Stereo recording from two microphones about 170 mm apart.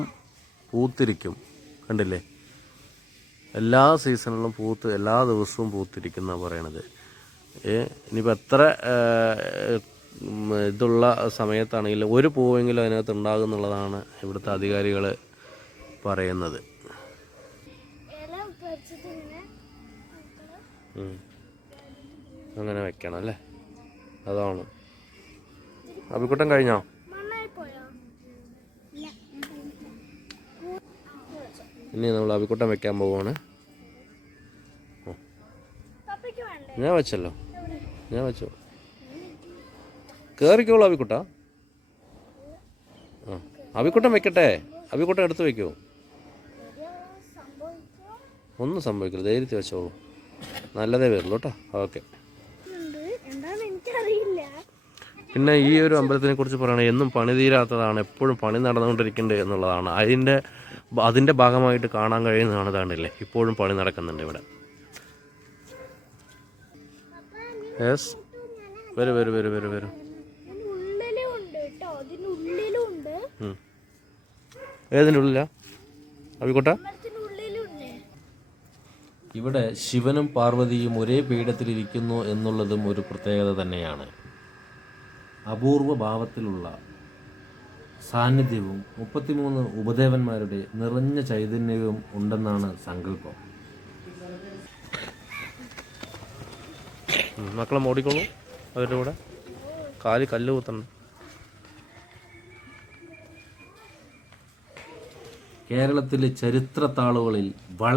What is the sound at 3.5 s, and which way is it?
A man's voice, 30° left (ahead or behind).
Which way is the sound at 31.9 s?
5° left (ahead or behind).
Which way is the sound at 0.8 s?
20° left (ahead or behind).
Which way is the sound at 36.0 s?
5° left (ahead or behind).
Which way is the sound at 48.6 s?
Centre (ahead or behind).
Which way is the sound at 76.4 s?
Centre (ahead or behind).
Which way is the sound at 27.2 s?
25° right (ahead or behind).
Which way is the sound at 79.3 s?
Centre (ahead or behind).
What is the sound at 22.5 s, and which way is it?
Speech, centre (ahead or behind).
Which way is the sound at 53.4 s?
15° right (ahead or behind).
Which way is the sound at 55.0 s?
15° left (ahead or behind).